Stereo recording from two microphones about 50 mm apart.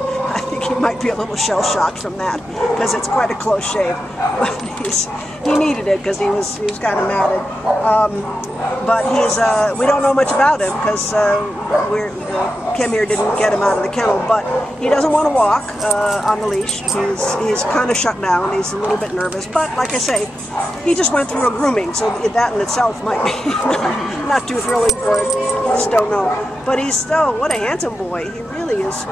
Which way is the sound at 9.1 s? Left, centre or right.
Centre.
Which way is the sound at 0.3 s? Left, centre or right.
Centre.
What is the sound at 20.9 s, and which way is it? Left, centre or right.
Speech, left.